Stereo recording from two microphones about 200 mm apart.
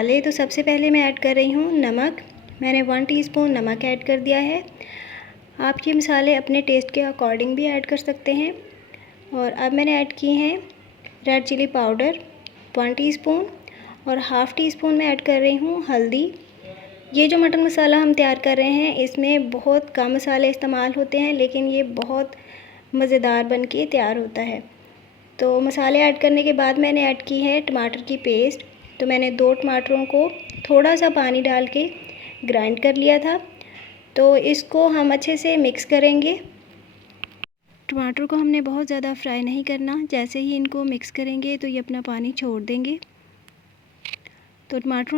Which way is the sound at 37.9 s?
60° left (ahead or behind).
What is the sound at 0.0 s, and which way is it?
A woman's voice, 65° left (ahead or behind).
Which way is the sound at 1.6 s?
50° left (ahead or behind).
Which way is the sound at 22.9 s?
60° left (ahead or behind).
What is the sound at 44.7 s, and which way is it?
A woman's voice, 60° left (ahead or behind).